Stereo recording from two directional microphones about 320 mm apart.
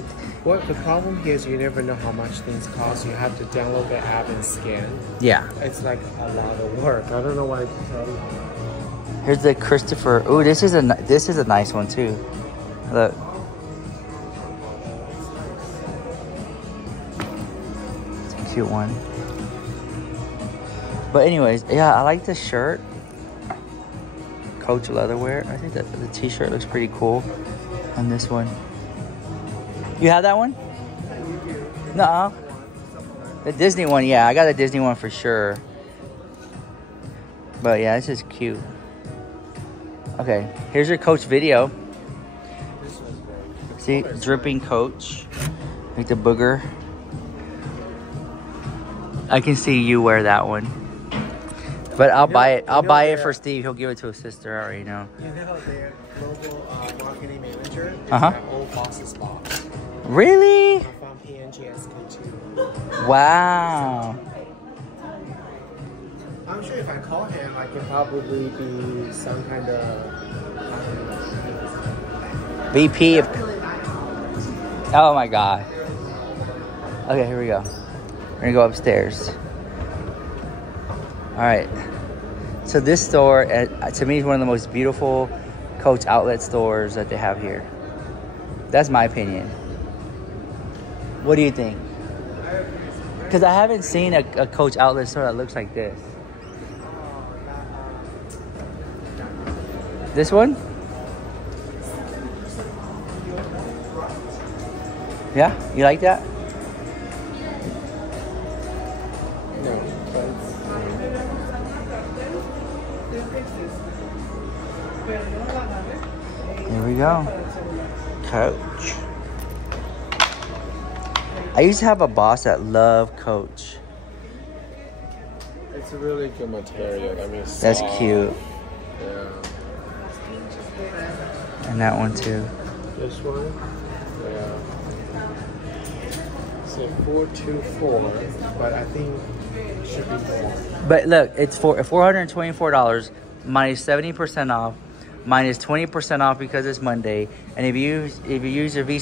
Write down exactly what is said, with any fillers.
What the problem here is you never know how much things cost. You have to download the app and scan. Yeah. It's like a lot of work. I don't know why to tell you. Here's the Christopher. Oh, this is a this is a nice one too. Look. It's a cute one. But anyways, yeah, I like the shirt. Coach leatherwear. I think that the t-shirt looks pretty cool. And this one. You have that one? No. The Disney one, yeah. I got the Disney one for sure. But yeah, this is cute. Okay, here's your Coach video. See, dripping Coach. Like the booger. I can see you wear that one. But I'll you know, buy it. I'll buy it for Steve. He'll give it to his sister. I already know. You know their global uh, marketing manager is uh-huh. my old boss's boss. Really? I'm from P N G S K two. Wow. I'm sure if I call him, I could probably be some kind of um, V P of. Oh my God. Okay, here we go. We're gonna go upstairs. All right. So this store, uh, to me, is one of the most beautiful Coach outlet stores that they have here. That's my opinion. What do you think? Because I haven't seen a, a Coach outlet store that looks like this. This one? Yeah? You like that? No. Here we go. Coach. I used to have a boss that loved Coach. It's a really good material. I mean, that's soft. Cute. Yeah. And that one too. This one? Yeah. So four two four, but I think it should be more. But look, it's for four hundred twenty-four dollars minus seventy percent off, minus twenty percent off because it's Monday. And if you if you use your Visa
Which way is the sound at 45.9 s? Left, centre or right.
Centre.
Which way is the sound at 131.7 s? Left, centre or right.
Centre.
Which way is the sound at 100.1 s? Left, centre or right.
Centre.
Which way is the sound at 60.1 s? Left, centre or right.
Centre.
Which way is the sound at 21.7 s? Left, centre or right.
Centre.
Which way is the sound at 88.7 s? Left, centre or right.
Centre.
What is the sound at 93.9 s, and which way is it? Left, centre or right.
Speech, left.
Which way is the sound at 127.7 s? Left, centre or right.
Centre.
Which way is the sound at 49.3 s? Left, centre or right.
Centre.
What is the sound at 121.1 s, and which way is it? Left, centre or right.
Speech, centre.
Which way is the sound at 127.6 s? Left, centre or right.
Centre.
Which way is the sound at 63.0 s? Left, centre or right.
Centre.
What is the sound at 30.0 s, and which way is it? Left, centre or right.
Speech, left.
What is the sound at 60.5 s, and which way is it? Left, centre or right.
Speech, centre.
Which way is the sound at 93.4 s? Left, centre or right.
Centre.